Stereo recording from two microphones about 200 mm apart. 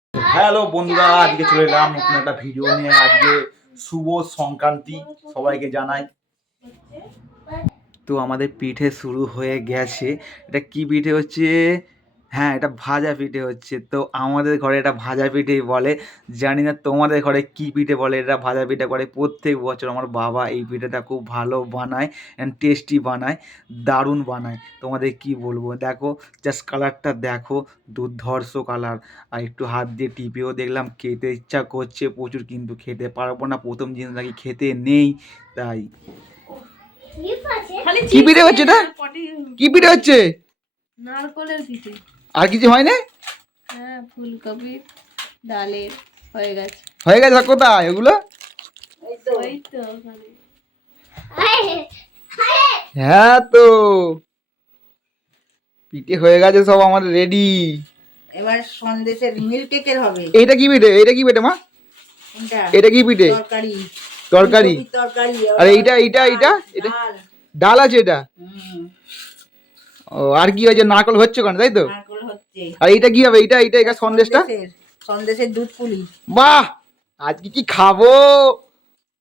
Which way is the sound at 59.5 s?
60° left (ahead or behind).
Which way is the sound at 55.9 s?
Centre (ahead or behind).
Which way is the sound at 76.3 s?
5° left (ahead or behind).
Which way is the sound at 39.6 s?
Centre (ahead or behind).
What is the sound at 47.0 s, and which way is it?
Speech, centre (ahead or behind).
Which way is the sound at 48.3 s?
45° right (ahead or behind).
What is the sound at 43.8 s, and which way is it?
Speech, 55° left (ahead or behind).